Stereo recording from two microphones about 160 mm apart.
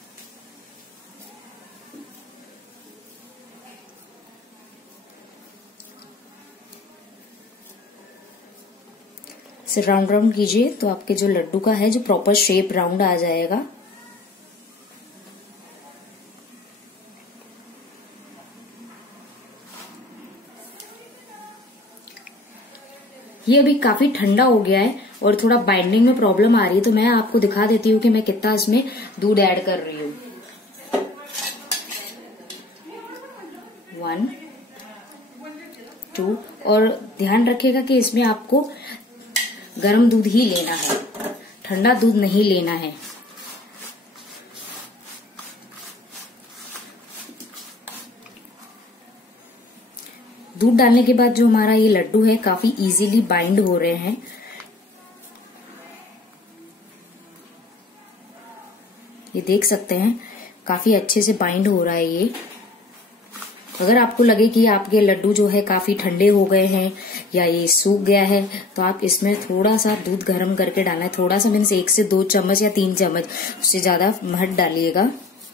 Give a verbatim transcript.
इसे round round कीजिए तो आपके जो लड्डू का है जो प्रॉपर शेप राउंड आ जाएगा। ये अभी काफी ठंडा हो गया है और थोड़ा बाइंडिंग में प्रॉब्लम आ रही है, तो मैं आपको दिखा देती हूँ कि मैं कितना इसमें दूध ऐड कर रही हूँ। वन टू, और ध्यान रखिएगा कि इसमें आपको गर्म दूध ही लेना है, ठंडा दूध नहीं लेना है। दूध डालने के बाद जो हमारा ये लड्डू है काफी इजीली बाइंड हो रहे हैं। ये देख सकते हैं काफी अच्छे से बाइंड हो रहा है ये। अगर आपको लगे कि आपके लड्डू जो है काफी ठंडे हो गए हैं या ये सूख गया है तो आप इसमें थोड़ा सा दूध गर्म करके डालना है। थोड़ा सा मीन्स एक से दो चम्मच या तीन चम्मच, उससे ज्यादा मत डालिएगा।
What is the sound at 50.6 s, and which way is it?
A woman's voice, 70° left (ahead or behind).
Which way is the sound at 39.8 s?
75° left (ahead or behind).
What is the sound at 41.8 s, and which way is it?
A woman's voice, 80° left.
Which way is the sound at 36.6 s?
90° left.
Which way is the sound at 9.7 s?
65° left (ahead or behind).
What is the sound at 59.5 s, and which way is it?
A woman's voice, 65° left (ahead or behind).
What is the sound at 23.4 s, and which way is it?
Speech, 85° left.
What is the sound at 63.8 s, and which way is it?
A woman's voice, 65° left (ahead or behind).